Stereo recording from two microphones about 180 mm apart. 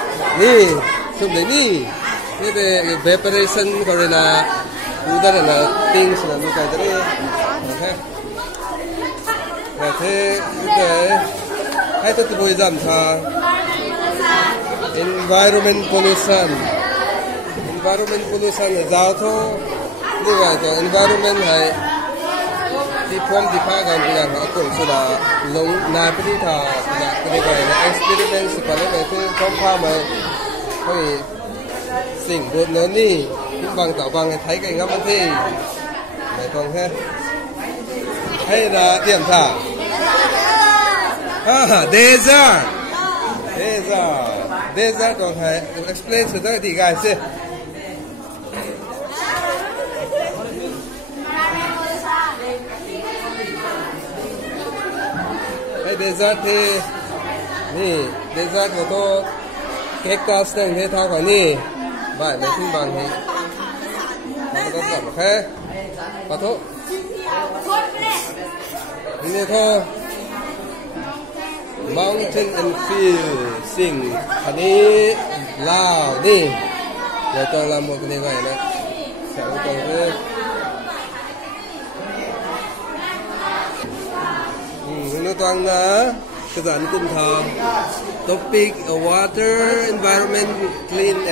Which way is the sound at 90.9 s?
45° left (ahead or behind).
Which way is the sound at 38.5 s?
45° left (ahead or behind).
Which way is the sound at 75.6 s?
35° left (ahead or behind).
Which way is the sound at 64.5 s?
35° left (ahead or behind).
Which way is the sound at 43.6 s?
45° left (ahead or behind).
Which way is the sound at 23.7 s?
25° left (ahead or behind).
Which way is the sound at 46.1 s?
45° left (ahead or behind).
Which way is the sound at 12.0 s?
45° left (ahead or behind).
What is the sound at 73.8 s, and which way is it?
Speech, 40° left (ahead or behind).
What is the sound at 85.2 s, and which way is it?
Speech, 40° left (ahead or behind).